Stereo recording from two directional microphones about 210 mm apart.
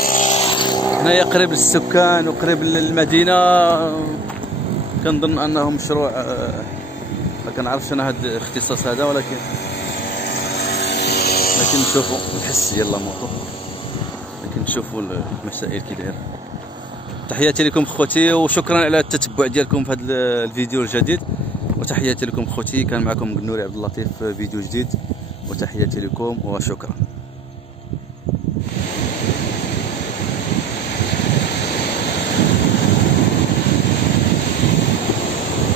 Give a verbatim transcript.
هنايا قريب للسكان وقريب للمدينه، كنظن انه مشروع ما كنعرفش انا هذا الاختصاص هذا، ولكن لكن نشوفوا نحس ديال لا موطو، لكن نشوفوا المسائل كي دايره. تحياتي لكم خوتي وشكرا على التتبع ديالكم في هذا الفيديو الجديد، وتحياتي لكم خوتي. كان معكم قنوري عبد اللطيف في فيديو جديد، وتحياتي لكم وشكرا.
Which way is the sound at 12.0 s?
25° left (ahead or behind).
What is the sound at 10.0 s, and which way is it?
Helicopter, 45° left (ahead or behind).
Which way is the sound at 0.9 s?
5° left (ahead or behind).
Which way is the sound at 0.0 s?
40° left (ahead or behind).